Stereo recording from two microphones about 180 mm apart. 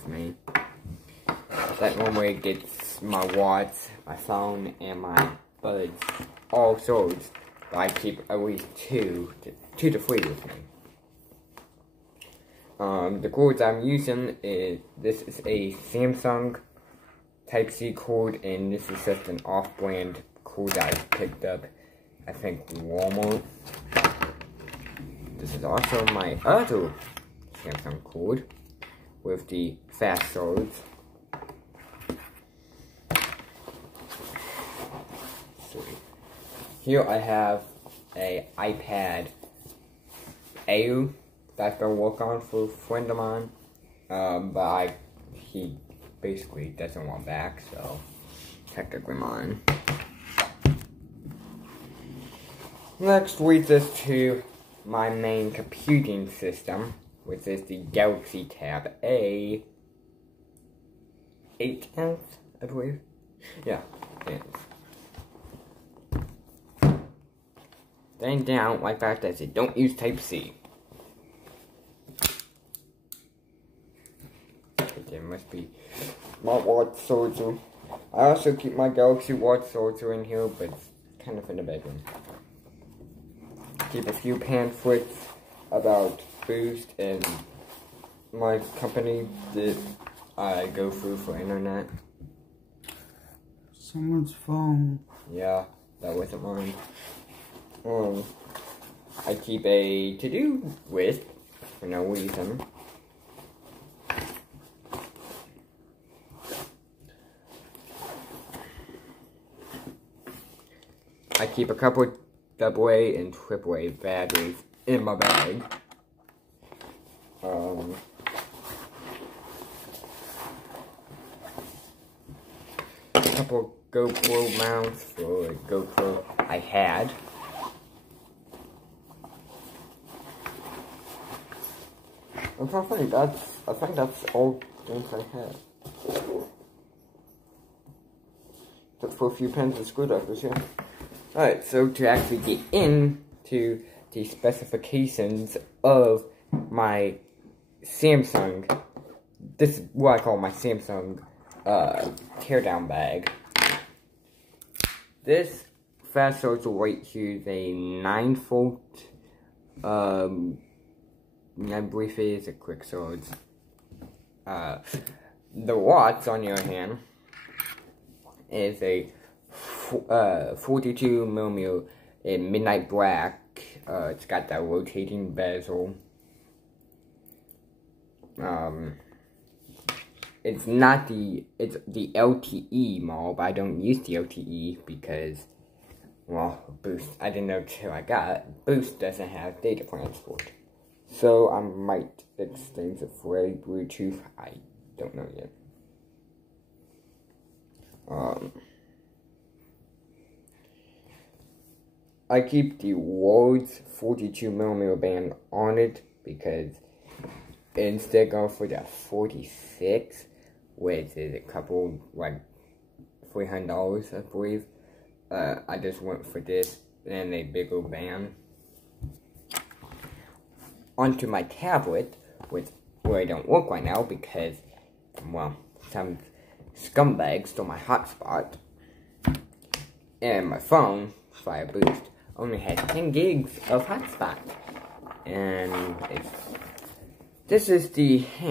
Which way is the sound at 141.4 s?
Centre (ahead or behind).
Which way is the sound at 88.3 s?
5° right (ahead or behind).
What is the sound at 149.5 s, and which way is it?
Speech, 10° left (ahead or behind).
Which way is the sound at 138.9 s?
10° right (ahead or behind).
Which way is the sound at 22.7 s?
65° left (ahead or behind).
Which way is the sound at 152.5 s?
Centre (ahead or behind).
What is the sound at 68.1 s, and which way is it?
Speech, centre (ahead or behind).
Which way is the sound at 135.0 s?
20° right (ahead or behind).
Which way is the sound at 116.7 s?
5° left (ahead or behind).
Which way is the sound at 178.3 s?
5° left (ahead or behind).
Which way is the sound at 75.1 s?
5° left (ahead or behind).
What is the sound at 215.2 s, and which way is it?
Speech, centre (ahead or behind).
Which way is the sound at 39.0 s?
10° right (ahead or behind).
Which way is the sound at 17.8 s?
5° left (ahead or behind).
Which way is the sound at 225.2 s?
Centre (ahead or behind).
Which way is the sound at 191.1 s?
Centre (ahead or behind).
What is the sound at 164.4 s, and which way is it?
Speech, centre (ahead or behind).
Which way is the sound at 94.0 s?
40° left (ahead or behind).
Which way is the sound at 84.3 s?
Centre (ahead or behind).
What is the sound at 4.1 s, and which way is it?
Speech, 20° right (ahead or behind).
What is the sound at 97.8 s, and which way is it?
Speech, 10° right (ahead or behind).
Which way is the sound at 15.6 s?
10° right (ahead or behind).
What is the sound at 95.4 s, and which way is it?
Speech, centre (ahead or behind).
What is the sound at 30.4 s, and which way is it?
Speech, 20° right (ahead or behind).